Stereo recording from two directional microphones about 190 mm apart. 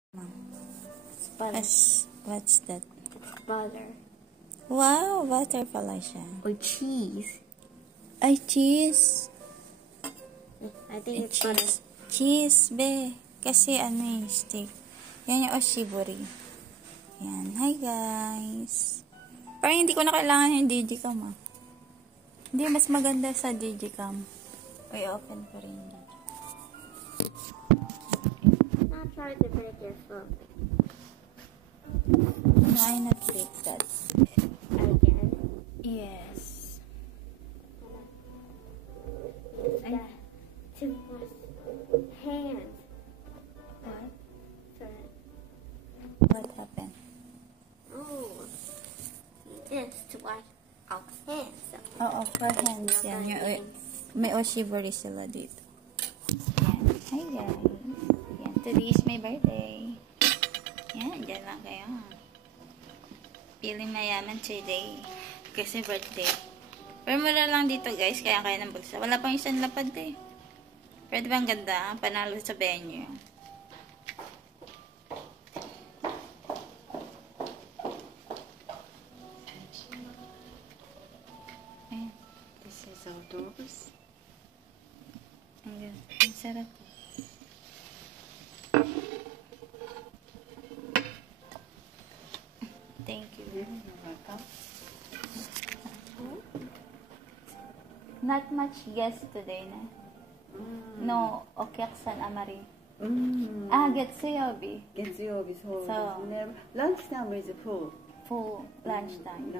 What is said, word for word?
What's, what's that? Butter. Wow, butter pala siya. Or cheese. Ay, cheese. I think it's cheese. Cheese, be. Kasi ano yung steak. Yan yung oshibori. Yan. Hi, guys. Parang hindi ko na kailangan yung digicam, ah. Hindi, mas maganda sa digicam. Uy, open pa rin yun. Now try to break your foot. Why not break that? Again? Yes. I to wash hands. What? Sorry. What happened? Oh. This to wash our hands. Oh, for hands. Yan. Yung, may oshibori sila dito. Yan. Hi guys. Yan. Today is my birthday. Yan. Diyan lang kayo. Feeling mayaman today. Kasi birthday. Pero mura lang dito guys. Kaya kaya ng bulsa. Wala pang isang lapad eh. Pero diba ang ganda? Panalo sa venue. Ayan. This is outdoors. Ang ganda. Ang sarap. Thank you. You're welcome. Not much guests today na. Mm. No, okyakusan amari. Mm. Ah, getsuyobi. Getsuyobi, so, so never. Lunchtime is full. Full lunchtime.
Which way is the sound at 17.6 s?
10° right (ahead or behind).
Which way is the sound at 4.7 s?
5° right (ahead or behind).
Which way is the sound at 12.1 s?
10° right (ahead or behind).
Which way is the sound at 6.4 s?
50° left (ahead or behind).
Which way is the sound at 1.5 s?
Centre (ahead or behind).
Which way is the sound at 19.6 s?
5° right (ahead or behind).